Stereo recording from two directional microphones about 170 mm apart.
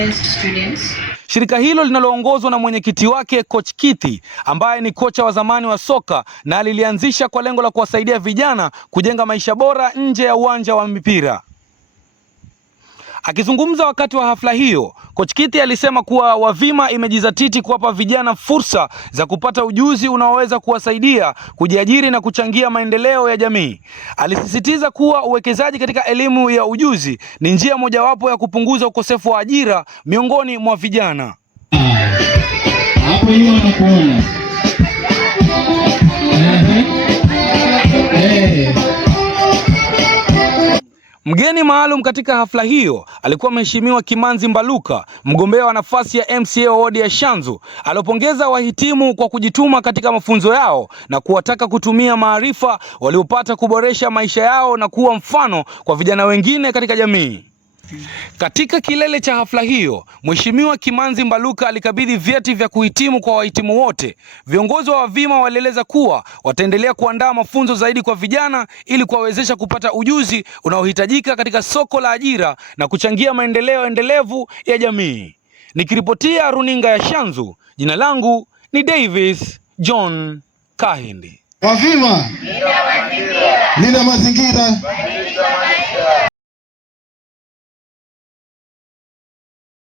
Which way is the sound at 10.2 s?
40° right (ahead or behind).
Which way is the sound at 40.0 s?
55° left (ahead or behind).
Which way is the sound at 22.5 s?
35° right (ahead or behind).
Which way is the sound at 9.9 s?
20° right (ahead or behind).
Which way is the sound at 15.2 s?
25° right (ahead or behind).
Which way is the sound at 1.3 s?
40° right (ahead or behind).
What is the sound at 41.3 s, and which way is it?
Speech, 25° right (ahead or behind).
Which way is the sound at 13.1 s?
45° right (ahead or behind).